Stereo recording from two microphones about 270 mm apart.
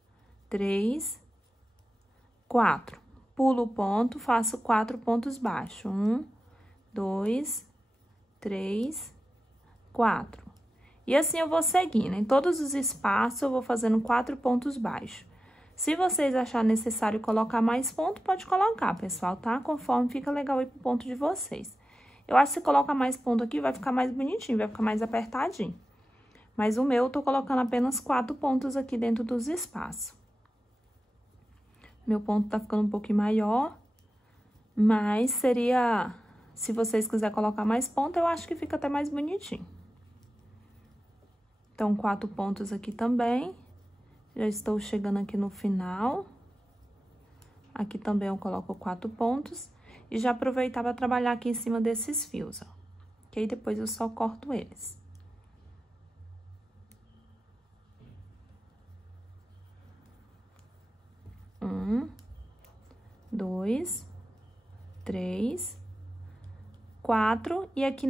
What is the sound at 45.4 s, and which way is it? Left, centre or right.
Speech, centre.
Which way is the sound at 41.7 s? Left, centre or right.
Centre.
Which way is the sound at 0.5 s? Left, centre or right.
Centre.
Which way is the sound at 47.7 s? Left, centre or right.
Centre.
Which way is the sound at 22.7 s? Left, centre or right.
Centre.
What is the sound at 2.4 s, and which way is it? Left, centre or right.
A woman's voice, centre.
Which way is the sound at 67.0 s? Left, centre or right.
Centre.